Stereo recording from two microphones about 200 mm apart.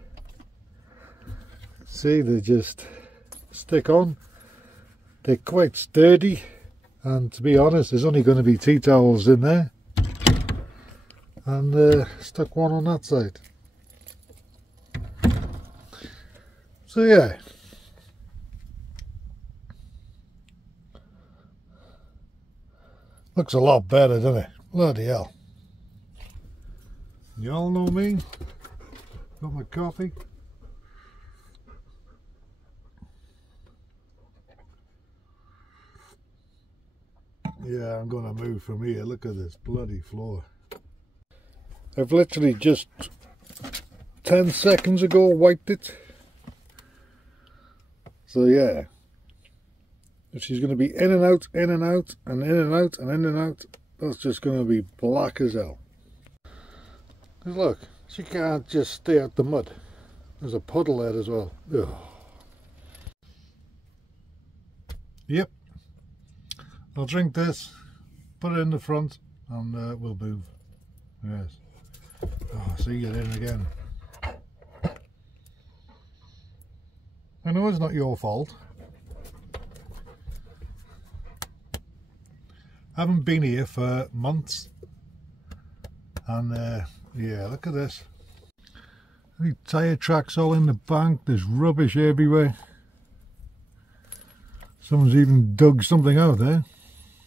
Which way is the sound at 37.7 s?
Centre (ahead or behind).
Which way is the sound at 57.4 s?
5° right (ahead or behind).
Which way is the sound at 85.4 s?
20° left (ahead or behind).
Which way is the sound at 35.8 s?
Centre (ahead or behind).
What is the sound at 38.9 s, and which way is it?
Speech, centre (ahead or behind).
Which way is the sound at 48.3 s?
5° right (ahead or behind).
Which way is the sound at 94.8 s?
10° right (ahead or behind).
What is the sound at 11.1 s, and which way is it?
Speech, centre (ahead or behind).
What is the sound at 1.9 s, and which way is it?
Speech, 15° right (ahead or behind).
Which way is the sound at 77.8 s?
15° right (ahead or behind).